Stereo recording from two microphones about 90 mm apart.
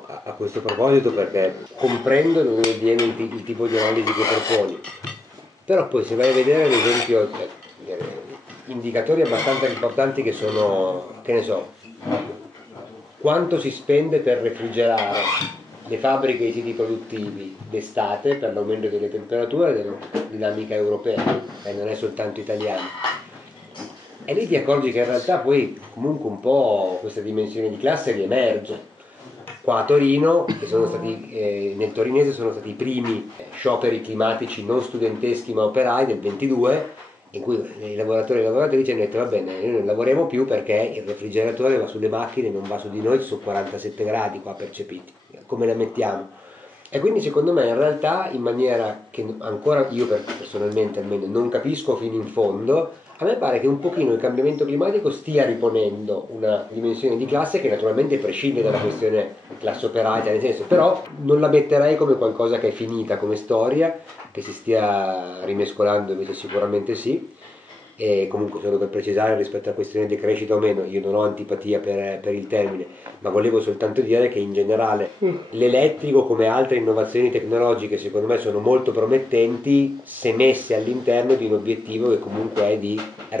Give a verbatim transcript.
a questo proposito, perché comprendo non viene il, il tipo di analisi che proponi, però poi se vai a vedere ad esempio eh, indicatori abbastanza importanti che sono, che ne so, quanto si spende per refrigerare le fabbriche e i siti produttivi d'estate per l'aumento delle temperature, della dinamica europea, e non è soltanto italiana. E lì ti accorgi che in realtà poi comunque un po' questa dimensione di classe riemerge. Qua a Torino, che sono stati, eh, nel torinese sono stati i primi scioperi climatici non studenteschi ma operai del ventidue, in cui i lavoratori e le lavoratrici hanno detto va bene, noi non lavoriamo più perché il refrigeratore va sulle macchine, non va su di noi, ci sono quarantasette gradi qua percepiti, come la mettiamo? E quindi secondo me in realtà, in maniera che ancora io personalmente almeno non capisco fino in fondo, a me pare che un pochino il cambiamento climatico stia riponendo una dimensione di classe che naturalmente prescinde dalla questione classe operaia, nel senso, però non la metterei come qualcosa che è finita come storia, che si stia rimescolando, invece sicuramente sì. E comunque solo per precisare rispetto alla questione di crescita o meno, io non ho antipatia per, per il termine, ma volevo soltanto dire che in generale mm. l'elettrico, come altre innovazioni tecnologiche, secondo me sono molto promettenti se messe all'interno di un obiettivo che comunque è di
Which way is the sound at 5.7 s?
15° right (ahead or behind).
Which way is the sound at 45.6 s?
20° right (ahead or behind).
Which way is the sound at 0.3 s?
30° right (ahead or behind).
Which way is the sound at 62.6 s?
15° right (ahead or behind).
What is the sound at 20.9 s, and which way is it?
Speech, 15° right (ahead or behind).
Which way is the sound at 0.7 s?
30° right (ahead or behind).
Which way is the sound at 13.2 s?
15° right (ahead or behind).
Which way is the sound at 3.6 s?
40° left (ahead or behind).